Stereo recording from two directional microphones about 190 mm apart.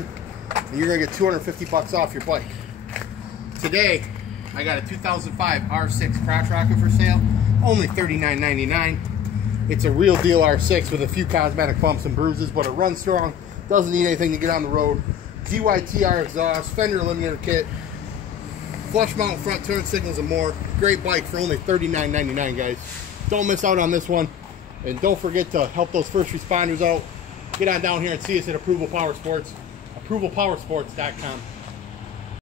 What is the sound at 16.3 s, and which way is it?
Speech, 40° right (ahead or behind).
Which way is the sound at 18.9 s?
40° right (ahead or behind).